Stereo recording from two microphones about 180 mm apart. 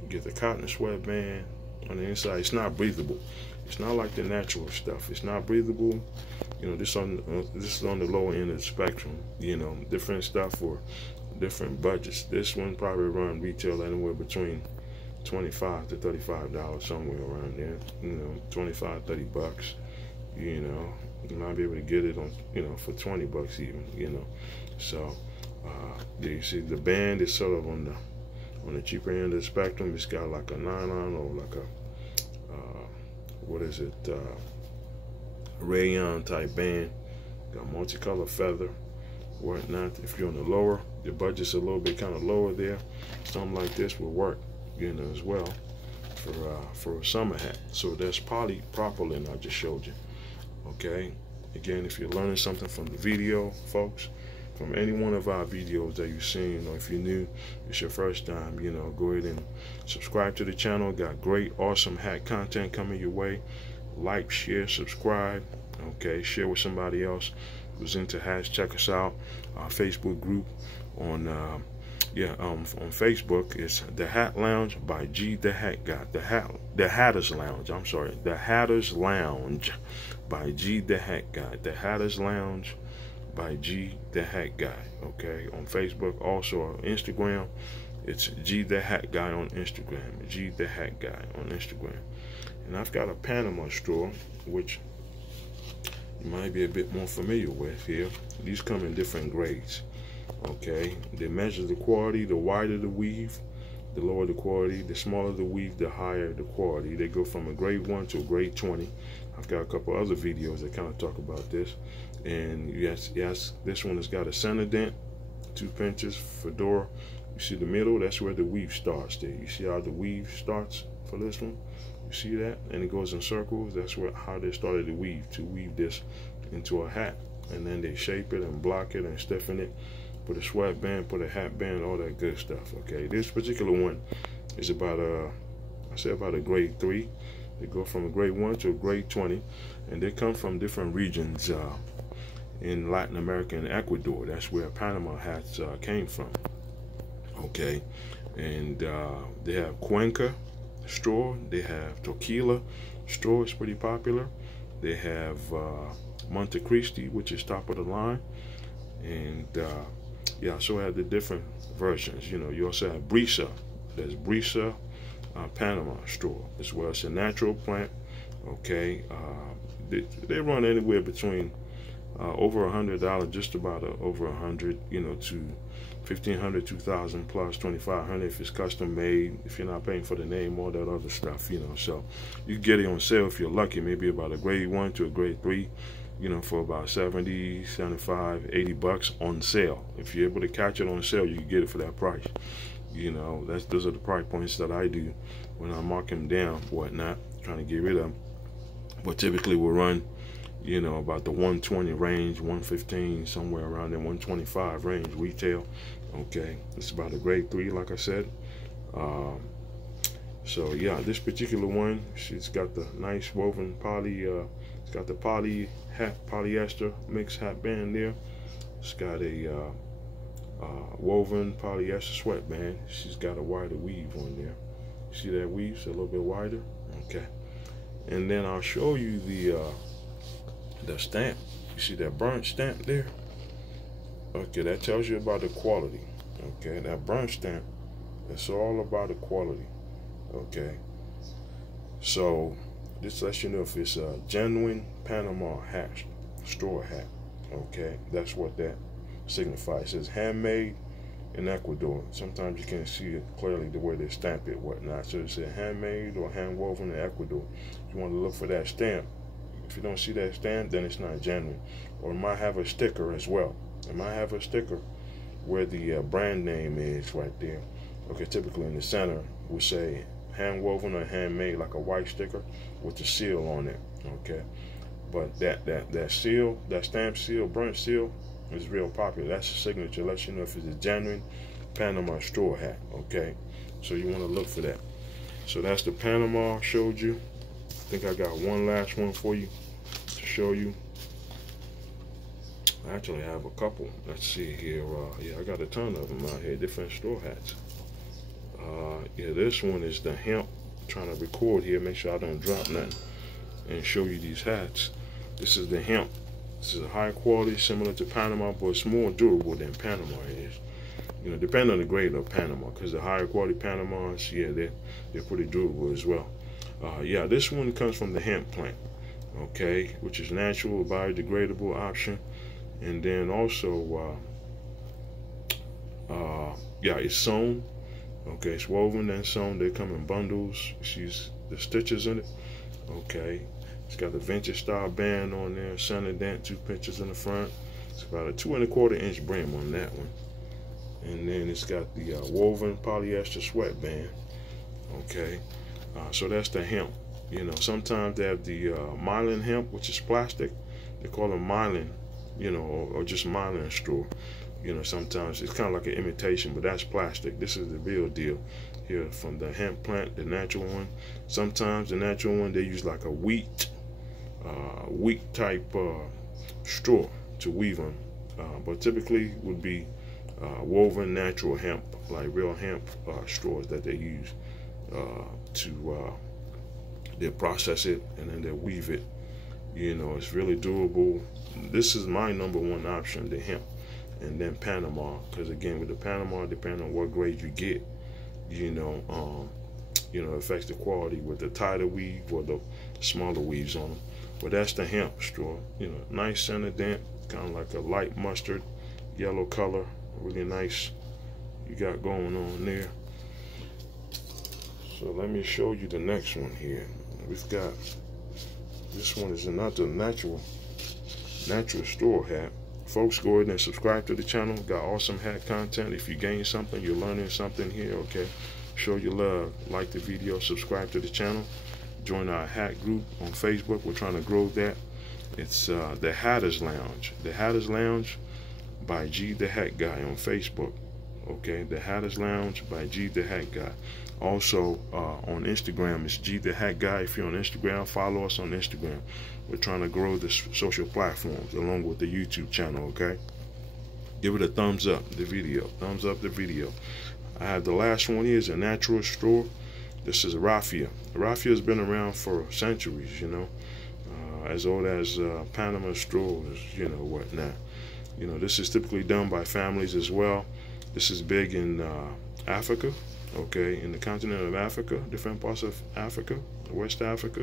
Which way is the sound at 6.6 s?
5° right (ahead or behind).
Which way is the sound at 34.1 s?
10° right (ahead or behind).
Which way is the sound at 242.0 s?
5° left (ahead or behind).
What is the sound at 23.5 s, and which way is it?
Speech, 5° right (ahead or behind).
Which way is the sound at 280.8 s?
5° left (ahead or behind).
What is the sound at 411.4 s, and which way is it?
Speech, 15° left (ahead or behind).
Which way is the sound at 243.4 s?
5° left (ahead or behind).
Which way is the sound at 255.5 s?
5° left (ahead or behind).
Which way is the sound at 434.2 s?
10° left (ahead or behind).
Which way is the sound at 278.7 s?
5° left (ahead or behind).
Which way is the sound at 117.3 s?
5° right (ahead or behind).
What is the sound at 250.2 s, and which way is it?
Speech, 10° left (ahead or behind).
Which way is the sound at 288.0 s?
5° left (ahead or behind).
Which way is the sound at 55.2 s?
Centre (ahead or behind).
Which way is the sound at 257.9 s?
5° left (ahead or behind).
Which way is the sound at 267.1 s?
5° right (ahead or behind).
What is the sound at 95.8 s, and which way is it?
Speech, centre (ahead or behind).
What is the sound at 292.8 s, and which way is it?
Speech, 5° left (ahead or behind).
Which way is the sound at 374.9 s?
5° right (ahead or behind).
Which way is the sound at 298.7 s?
5° left (ahead or behind).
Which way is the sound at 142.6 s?
Centre (ahead or behind).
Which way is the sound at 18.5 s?
5° right (ahead or behind).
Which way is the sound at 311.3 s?
5° left (ahead or behind).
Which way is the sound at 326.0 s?
5° left (ahead or behind).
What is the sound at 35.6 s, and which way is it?
Speech, 10° right (ahead or behind).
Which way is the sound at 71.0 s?
10° left (ahead or behind).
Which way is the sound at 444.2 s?
Centre (ahead or behind).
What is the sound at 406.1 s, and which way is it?
Speech, 15° left (ahead or behind).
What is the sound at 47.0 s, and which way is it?
Speech, 5° left (ahead or behind).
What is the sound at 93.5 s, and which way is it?
Speech, centre (ahead or behind).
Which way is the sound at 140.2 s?
Centre (ahead or behind).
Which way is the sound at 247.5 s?
5° left (ahead or behind).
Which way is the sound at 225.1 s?
5° right (ahead or behind).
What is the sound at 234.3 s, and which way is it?
Speech, centre (ahead or behind).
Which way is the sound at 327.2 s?
Centre (ahead or behind).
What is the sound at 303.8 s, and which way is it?
Speech, centre (ahead or behind).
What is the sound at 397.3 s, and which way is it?
Speech, 5° right (ahead or behind).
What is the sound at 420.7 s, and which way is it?
Speech, centre (ahead or behind).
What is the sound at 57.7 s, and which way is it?
Speech, centre (ahead or behind).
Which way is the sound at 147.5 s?
Centre (ahead or behind).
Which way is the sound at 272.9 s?
65° left (ahead or behind).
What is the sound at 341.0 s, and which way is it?
Speech, centre (ahead or behind).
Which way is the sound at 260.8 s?
55° left (ahead or behind).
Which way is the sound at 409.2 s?
20° left (ahead or behind).